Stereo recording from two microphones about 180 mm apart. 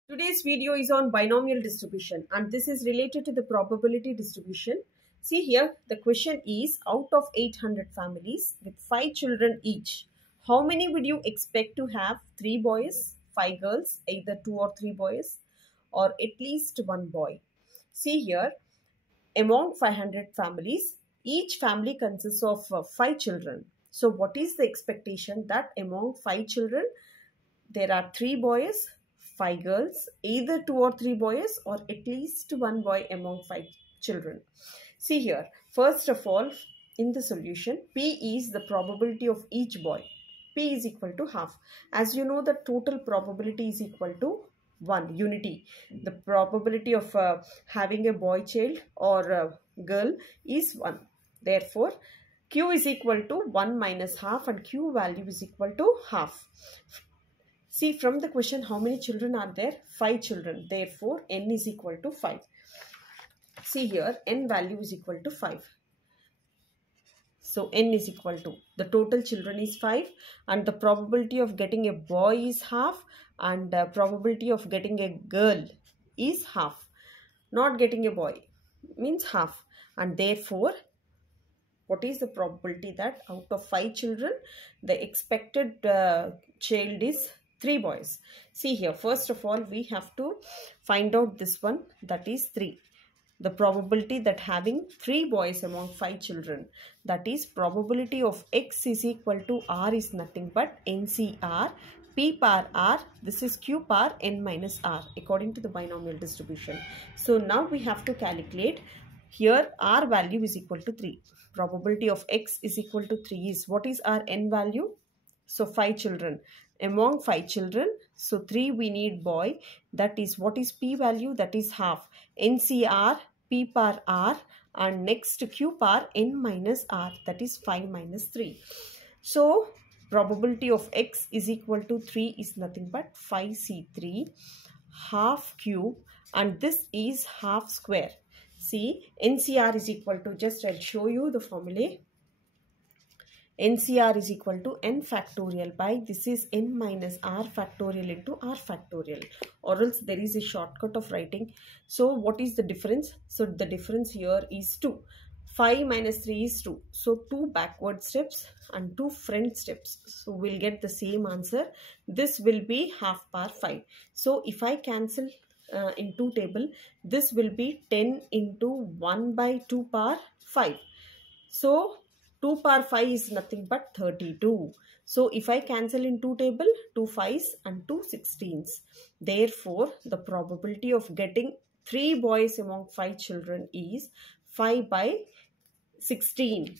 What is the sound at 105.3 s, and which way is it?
Speech, 25° right (ahead or behind).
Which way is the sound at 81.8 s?
20° right (ahead or behind).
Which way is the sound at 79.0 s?
25° right (ahead or behind).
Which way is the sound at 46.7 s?
20° right (ahead or behind).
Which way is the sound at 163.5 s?
35° right (ahead or behind).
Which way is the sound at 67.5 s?
30° right (ahead or behind).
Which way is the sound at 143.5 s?
40° right (ahead or behind).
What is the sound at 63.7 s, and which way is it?
Speech, 20° right (ahead or behind).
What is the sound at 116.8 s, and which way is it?
Speech, 35° right (ahead or behind).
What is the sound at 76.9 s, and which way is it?
Bleat, 20° right (ahead or behind).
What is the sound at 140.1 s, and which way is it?
Speech, 30° right (ahead or behind).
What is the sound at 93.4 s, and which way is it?
Speech, 35° right (ahead or behind).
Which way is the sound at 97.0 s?
35° right (ahead or behind).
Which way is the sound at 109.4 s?
45° right (ahead or behind).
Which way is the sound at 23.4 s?
25° right (ahead or behind).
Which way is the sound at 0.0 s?
20° right (ahead or behind).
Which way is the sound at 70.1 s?
30° right (ahead or behind).